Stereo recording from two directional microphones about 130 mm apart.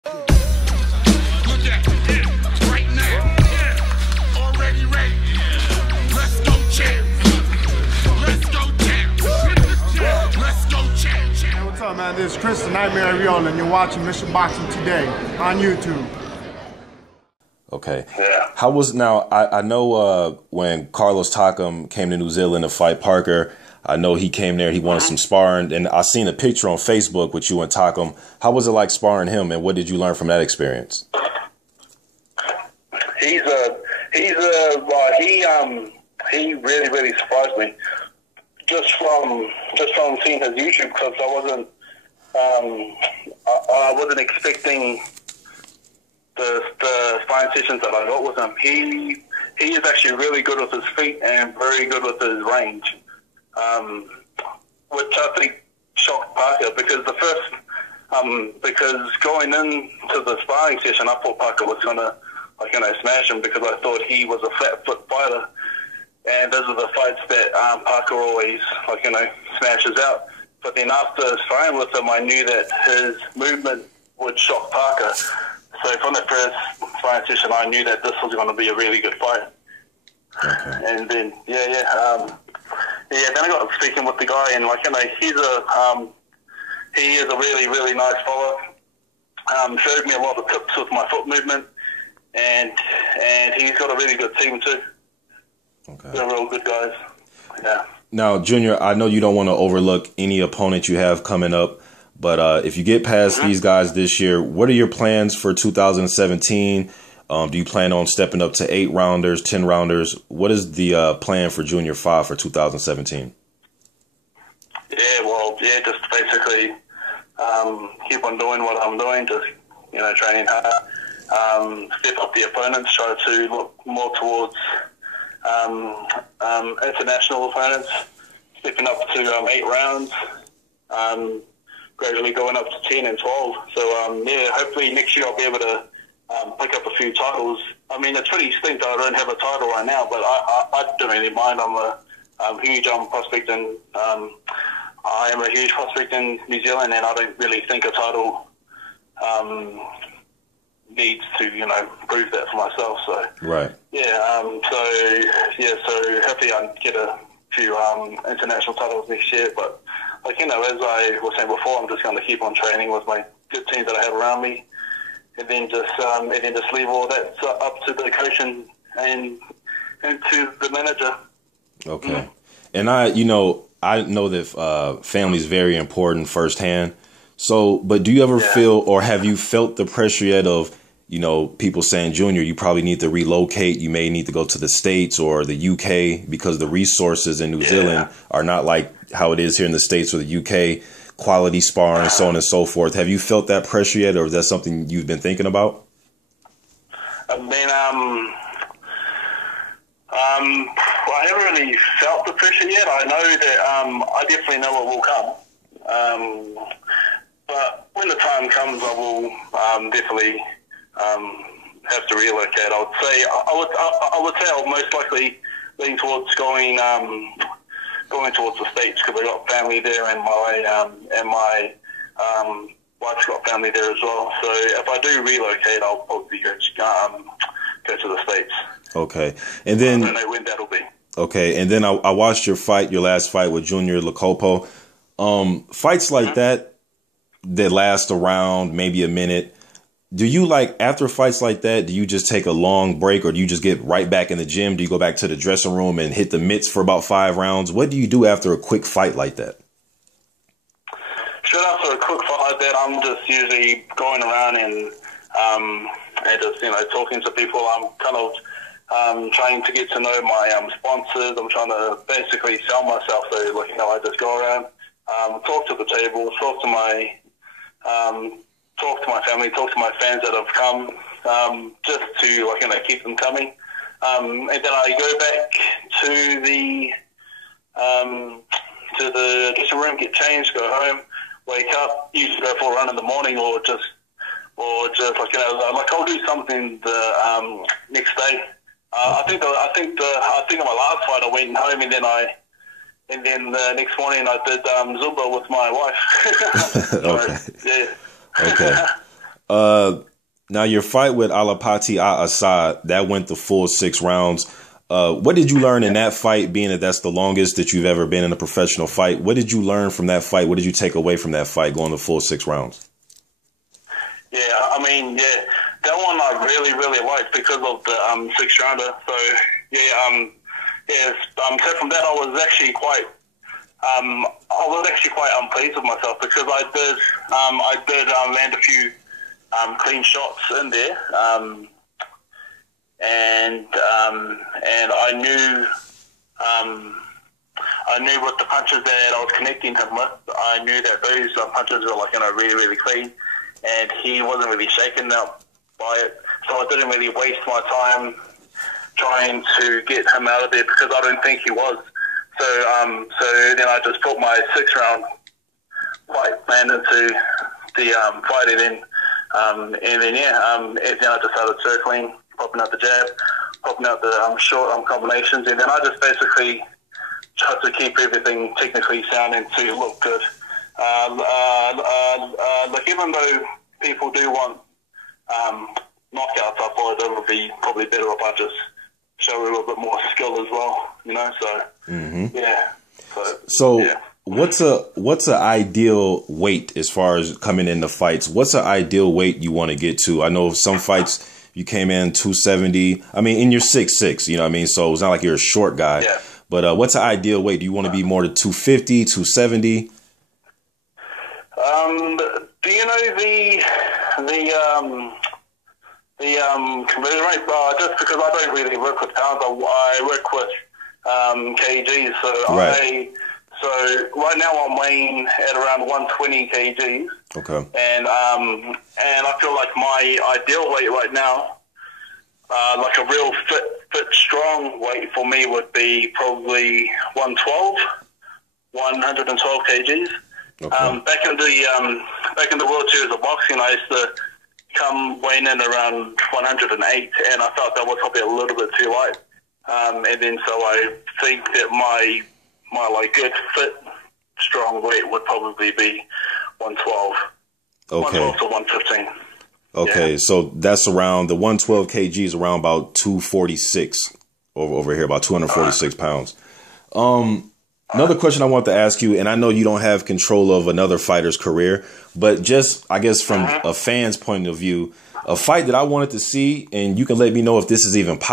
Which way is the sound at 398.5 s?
5° left (ahead or behind).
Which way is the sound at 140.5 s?
35° left (ahead or behind).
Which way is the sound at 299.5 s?
5° left (ahead or behind).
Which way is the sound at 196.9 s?
35° left (ahead or behind).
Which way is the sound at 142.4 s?
35° left (ahead or behind).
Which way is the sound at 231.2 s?
5° left (ahead or behind).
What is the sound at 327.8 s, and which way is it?
Speech, 30° left (ahead or behind).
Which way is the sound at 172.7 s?
10° left (ahead or behind).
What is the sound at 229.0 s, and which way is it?
Speech, 5° left (ahead or behind).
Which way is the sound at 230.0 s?
35° left (ahead or behind).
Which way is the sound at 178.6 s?
Centre (ahead or behind).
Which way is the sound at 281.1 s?
35° left (ahead or behind).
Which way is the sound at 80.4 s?
30° left (ahead or behind).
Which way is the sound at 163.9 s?
35° left (ahead or behind).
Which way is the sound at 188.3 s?
10° left (ahead or behind).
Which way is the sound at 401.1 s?
35° left (ahead or behind).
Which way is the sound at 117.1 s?
35° left (ahead or behind).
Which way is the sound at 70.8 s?
35° left (ahead or behind).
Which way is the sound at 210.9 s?
30° left (ahead or behind).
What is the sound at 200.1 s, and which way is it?
Speech, 35° left (ahead or behind).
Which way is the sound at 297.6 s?
30° left (ahead or behind).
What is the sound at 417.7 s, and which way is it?
A man's voice, 35° left (ahead or behind).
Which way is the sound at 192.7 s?
10° left (ahead or behind).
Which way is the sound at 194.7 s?
Centre (ahead or behind).